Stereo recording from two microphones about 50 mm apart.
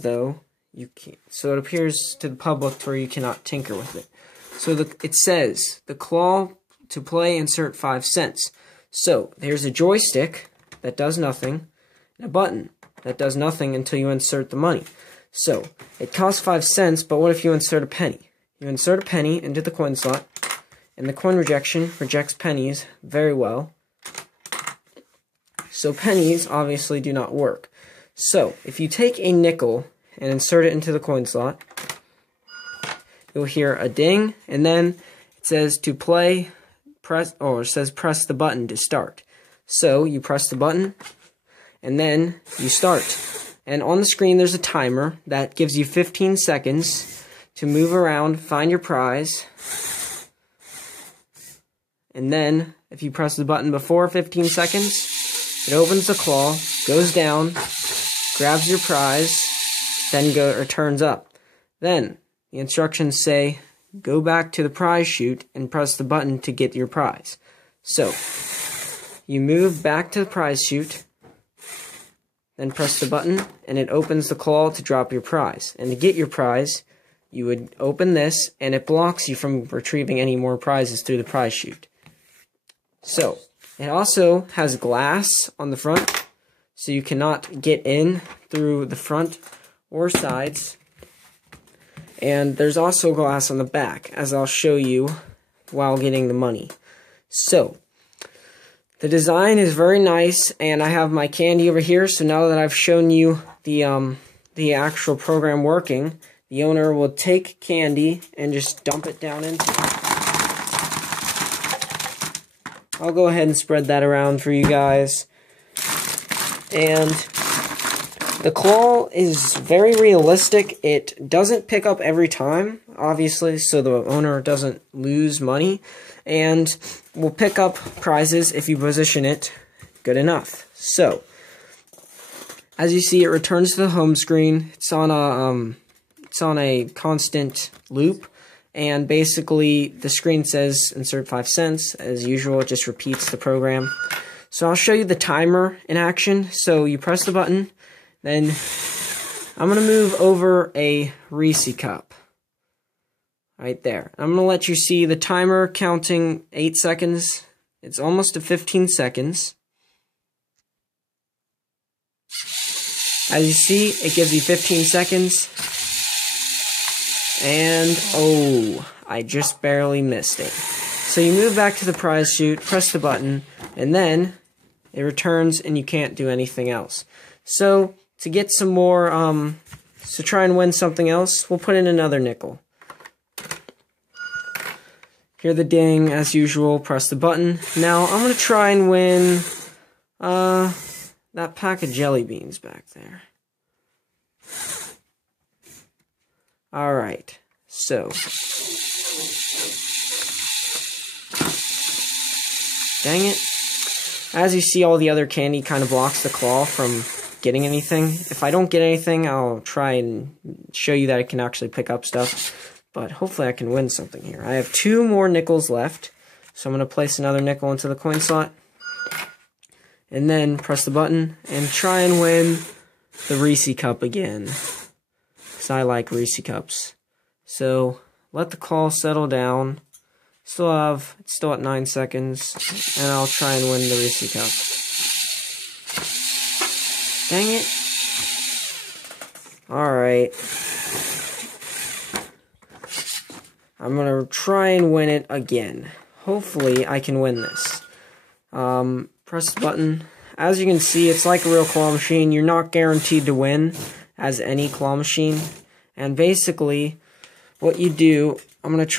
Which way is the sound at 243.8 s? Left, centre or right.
Left.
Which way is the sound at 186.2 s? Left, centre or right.
Centre.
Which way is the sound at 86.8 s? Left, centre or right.
Centre.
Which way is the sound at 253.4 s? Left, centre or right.
Left.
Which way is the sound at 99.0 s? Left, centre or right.
Centre.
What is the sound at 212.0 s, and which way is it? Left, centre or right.
Rub, centre.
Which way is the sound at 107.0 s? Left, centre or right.
Left.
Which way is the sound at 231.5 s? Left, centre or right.
Left.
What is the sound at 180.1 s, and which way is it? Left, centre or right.
Speech, centre.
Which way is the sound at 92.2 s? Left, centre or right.
Centre.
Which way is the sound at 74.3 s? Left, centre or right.
Left.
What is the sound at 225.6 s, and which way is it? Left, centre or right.
Speech, centre.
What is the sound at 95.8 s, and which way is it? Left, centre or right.
Speech, left.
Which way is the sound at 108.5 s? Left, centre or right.
Centre.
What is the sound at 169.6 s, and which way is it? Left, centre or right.
Speech, left.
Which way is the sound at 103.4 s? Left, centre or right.
Left.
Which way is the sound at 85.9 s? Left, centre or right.
Left.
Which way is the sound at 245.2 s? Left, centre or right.
Left.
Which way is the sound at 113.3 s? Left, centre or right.
Left.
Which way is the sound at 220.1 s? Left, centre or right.
Left.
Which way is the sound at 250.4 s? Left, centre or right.
Left.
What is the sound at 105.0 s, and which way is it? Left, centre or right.
Speech, centre.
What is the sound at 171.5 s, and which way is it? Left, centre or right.
Speech, centre.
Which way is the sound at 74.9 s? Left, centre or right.
Centre.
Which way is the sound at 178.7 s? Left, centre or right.
Left.